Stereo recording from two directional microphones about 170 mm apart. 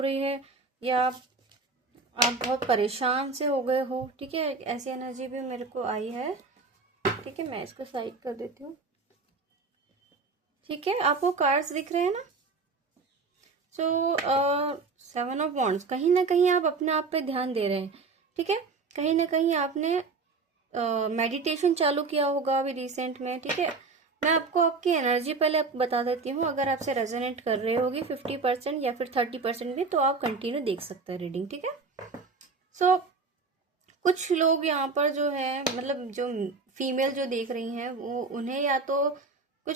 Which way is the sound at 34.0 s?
45° right (ahead or behind).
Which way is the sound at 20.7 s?
40° right (ahead or behind).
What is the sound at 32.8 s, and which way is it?
Speech, 45° right (ahead or behind).